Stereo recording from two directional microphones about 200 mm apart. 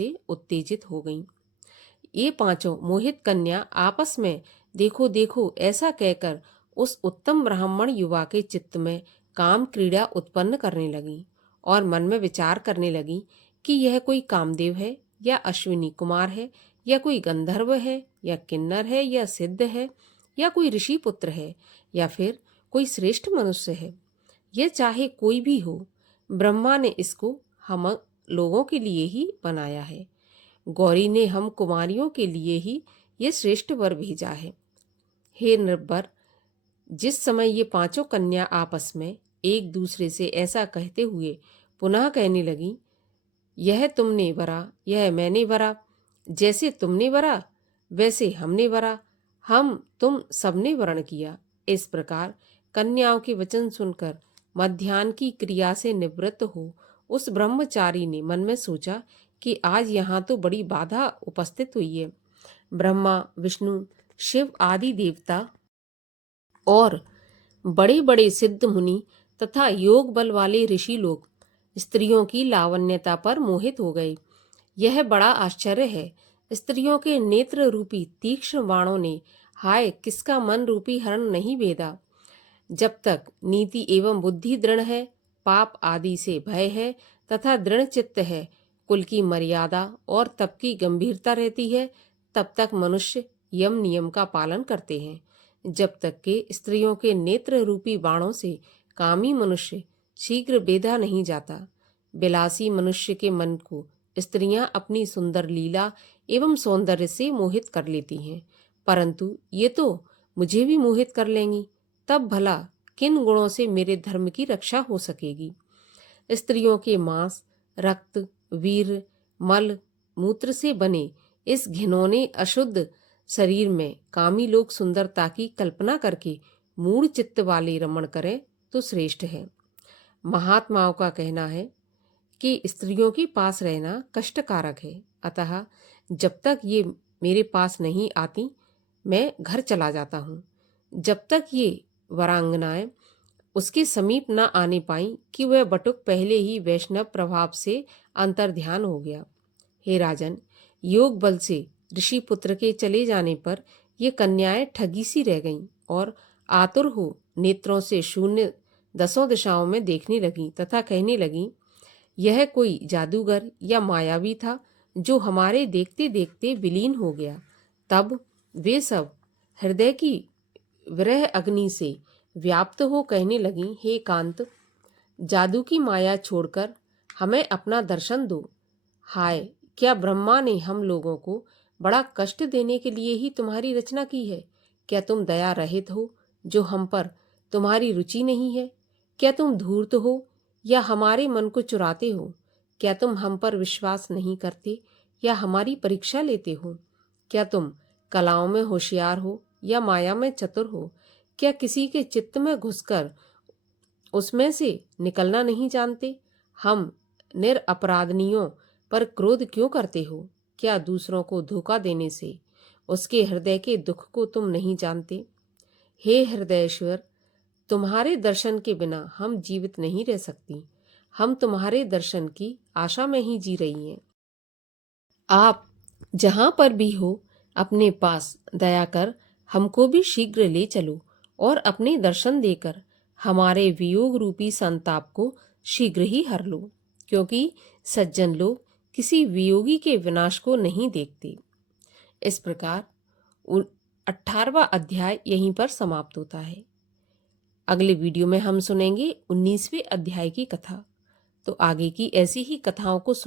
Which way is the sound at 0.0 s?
40° right (ahead or behind).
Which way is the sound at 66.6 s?
35° right (ahead or behind).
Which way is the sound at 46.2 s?
40° right (ahead or behind).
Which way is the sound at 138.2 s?
45° right (ahead or behind).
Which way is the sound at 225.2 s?
35° right (ahead or behind).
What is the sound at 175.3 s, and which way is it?
A woman's voice, 25° right (ahead or behind).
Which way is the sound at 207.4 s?
30° right (ahead or behind).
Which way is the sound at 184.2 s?
30° right (ahead or behind).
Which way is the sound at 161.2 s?
40° right (ahead or behind).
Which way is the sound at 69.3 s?
35° right (ahead or behind).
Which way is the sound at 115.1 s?
40° right (ahead or behind).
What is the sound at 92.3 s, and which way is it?
Speech, 40° right (ahead or behind).